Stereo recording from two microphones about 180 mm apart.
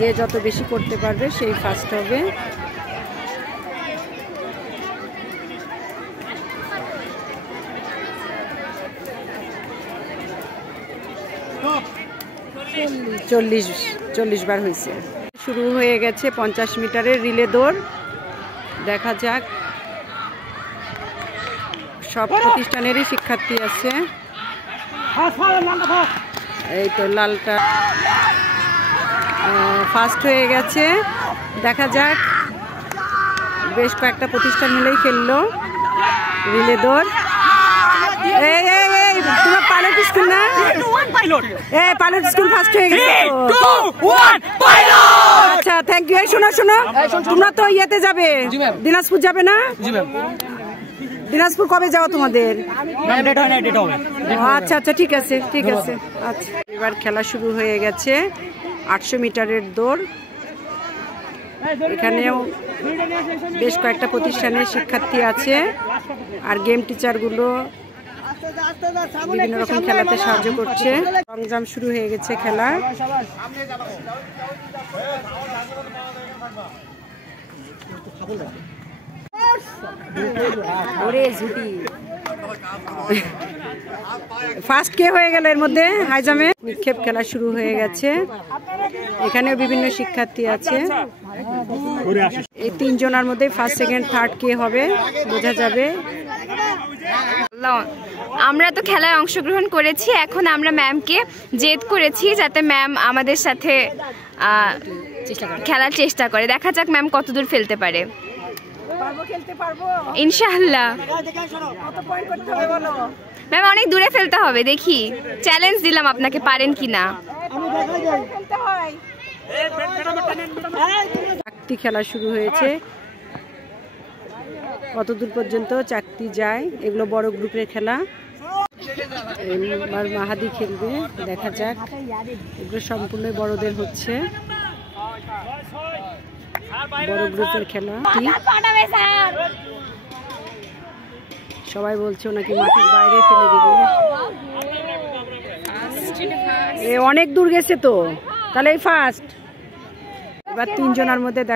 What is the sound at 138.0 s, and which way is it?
Speech, 25° right (ahead or behind).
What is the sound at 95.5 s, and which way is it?
Speech, 45° right (ahead or behind).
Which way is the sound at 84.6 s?
10° left (ahead or behind).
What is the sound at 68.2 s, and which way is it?
Speech, 50° right (ahead or behind).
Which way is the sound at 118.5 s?
15° left (ahead or behind).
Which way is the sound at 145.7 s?
70° left (ahead or behind).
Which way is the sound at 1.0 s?
10° left (ahead or behind).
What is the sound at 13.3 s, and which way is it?
Speech, 10° left (ahead or behind).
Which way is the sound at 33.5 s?
10° left (ahead or behind).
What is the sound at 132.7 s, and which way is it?
Speech, 10° left (ahead or behind).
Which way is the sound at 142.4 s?
45° right (ahead or behind).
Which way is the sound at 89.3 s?
5° left (ahead or behind).